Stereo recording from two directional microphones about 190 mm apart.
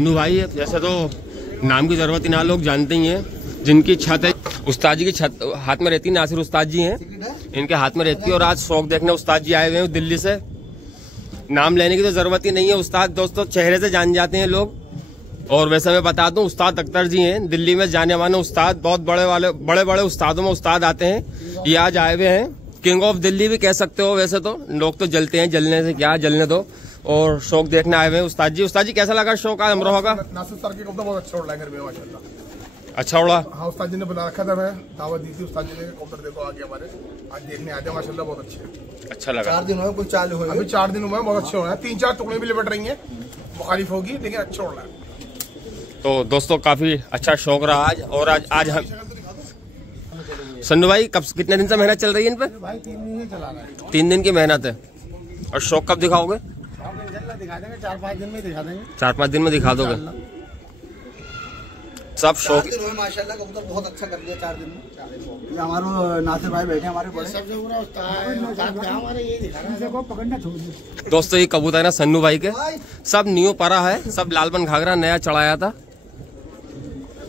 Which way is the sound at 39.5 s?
30° right (ahead or behind).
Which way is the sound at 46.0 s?
5° right (ahead or behind).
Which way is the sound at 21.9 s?
10° left (ahead or behind).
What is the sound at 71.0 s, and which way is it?
Speech, centre (ahead or behind).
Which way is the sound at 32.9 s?
Centre (ahead or behind).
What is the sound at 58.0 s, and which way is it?
A man's voice, centre (ahead or behind).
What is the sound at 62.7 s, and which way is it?
A man's voice, 50° right (ahead or behind).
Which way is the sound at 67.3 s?
50° left (ahead or behind).